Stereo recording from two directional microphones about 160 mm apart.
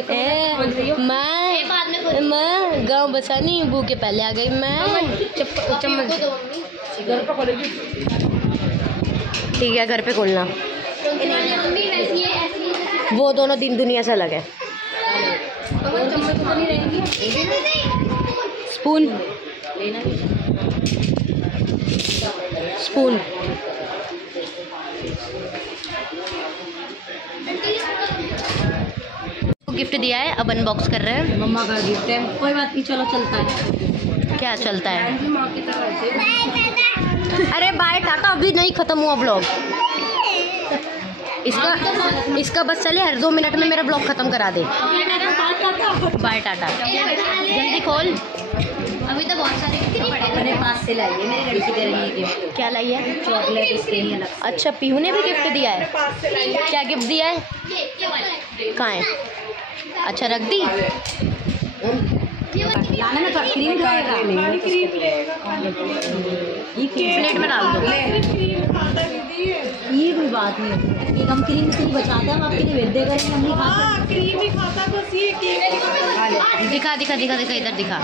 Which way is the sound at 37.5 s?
15° left (ahead or behind).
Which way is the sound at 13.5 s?
15° left (ahead or behind).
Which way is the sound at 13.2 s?
40° left (ahead or behind).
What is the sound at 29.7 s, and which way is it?
A woman's voice, centre (ahead or behind).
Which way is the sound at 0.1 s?
20° right (ahead or behind).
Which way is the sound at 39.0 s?
15° left (ahead or behind).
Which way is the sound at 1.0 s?
30° right (ahead or behind).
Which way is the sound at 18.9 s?
Centre (ahead or behind).